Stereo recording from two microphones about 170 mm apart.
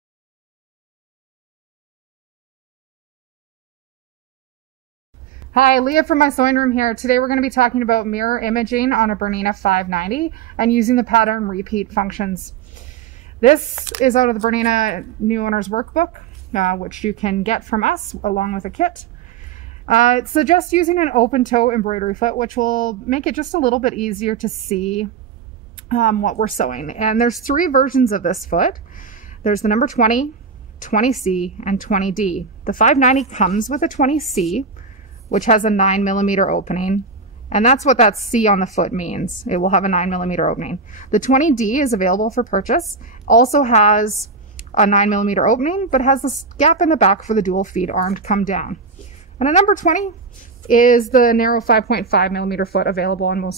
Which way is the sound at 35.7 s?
45° left (ahead or behind).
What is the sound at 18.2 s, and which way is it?
A woman's voice, 45° left (ahead or behind).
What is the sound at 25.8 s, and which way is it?
A woman's voice, 50° left (ahead or behind).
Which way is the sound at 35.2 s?
45° left (ahead or behind).